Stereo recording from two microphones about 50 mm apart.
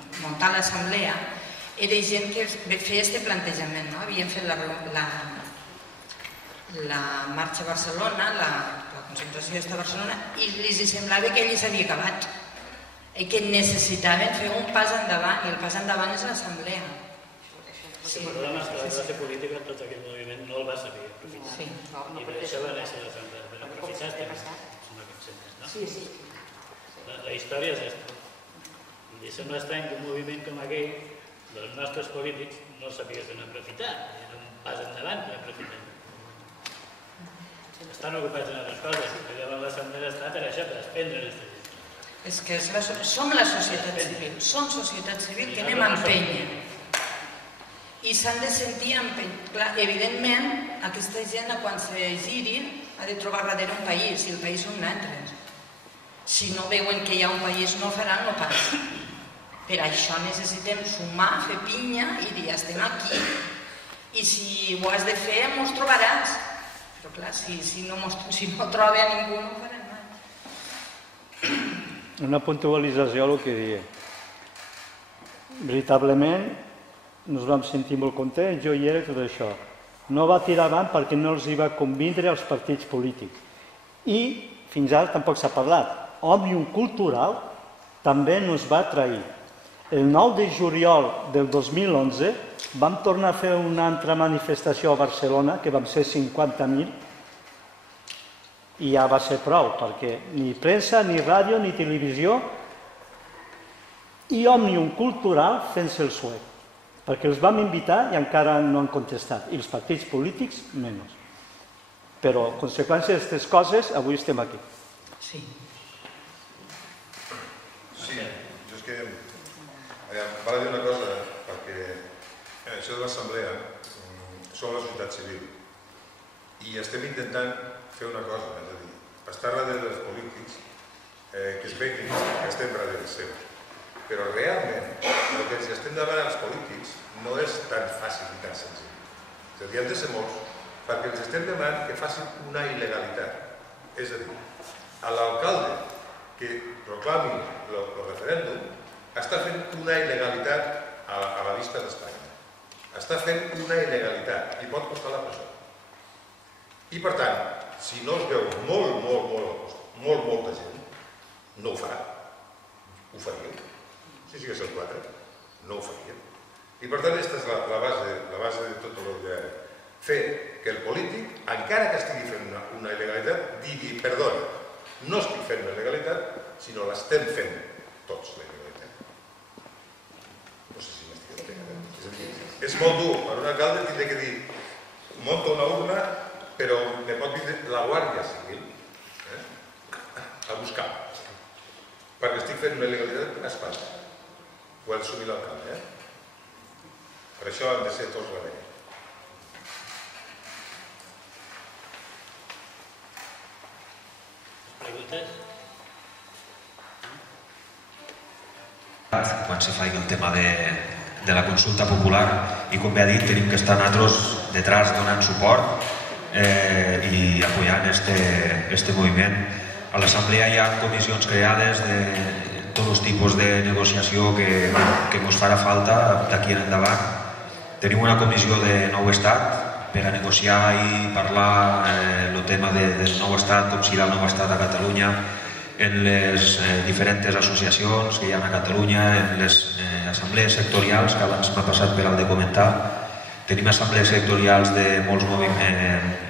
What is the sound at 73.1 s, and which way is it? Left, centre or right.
Speech, right.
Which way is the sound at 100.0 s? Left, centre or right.
Right.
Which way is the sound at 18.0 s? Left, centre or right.
Left.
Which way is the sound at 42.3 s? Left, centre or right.
Left.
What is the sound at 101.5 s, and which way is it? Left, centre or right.
A man's voice, right.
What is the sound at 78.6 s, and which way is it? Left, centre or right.
Speech, right.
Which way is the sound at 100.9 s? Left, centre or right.
Right.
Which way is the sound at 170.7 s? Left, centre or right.
Centre.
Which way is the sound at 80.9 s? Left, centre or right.
Right.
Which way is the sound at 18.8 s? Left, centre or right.
Left.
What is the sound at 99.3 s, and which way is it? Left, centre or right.
Speech, right.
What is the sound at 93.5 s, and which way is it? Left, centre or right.
Speech, right.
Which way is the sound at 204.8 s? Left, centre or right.
Left.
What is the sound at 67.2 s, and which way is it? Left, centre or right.
A man's voice, left.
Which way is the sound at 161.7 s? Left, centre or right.
Centre.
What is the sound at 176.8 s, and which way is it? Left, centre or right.
A man's voice, centre.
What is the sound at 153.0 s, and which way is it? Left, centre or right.
A man's voice, centre.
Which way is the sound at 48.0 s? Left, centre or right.
Left.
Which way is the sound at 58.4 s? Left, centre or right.
Left.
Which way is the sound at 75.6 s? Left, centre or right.
Right.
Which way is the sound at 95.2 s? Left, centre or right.
Right.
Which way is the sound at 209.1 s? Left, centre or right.
Left.